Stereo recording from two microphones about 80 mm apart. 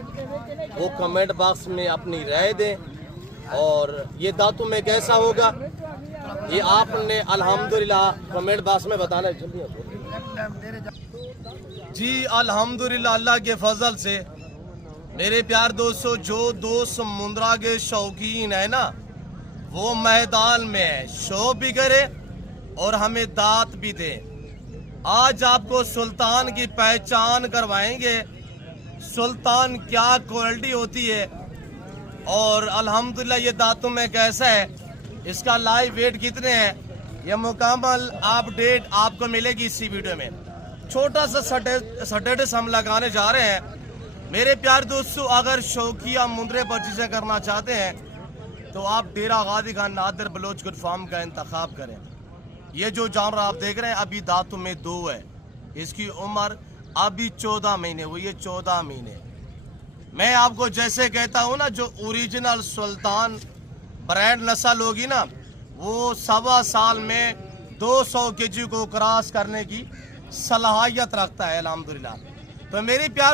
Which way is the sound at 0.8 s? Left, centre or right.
Right.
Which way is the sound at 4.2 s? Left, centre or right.
Right.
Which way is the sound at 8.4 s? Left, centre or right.
Right.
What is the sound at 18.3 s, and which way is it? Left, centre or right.
A man's voice, right.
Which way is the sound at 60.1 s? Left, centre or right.
Right.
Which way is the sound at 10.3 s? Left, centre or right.
Centre.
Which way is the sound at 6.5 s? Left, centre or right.
Right.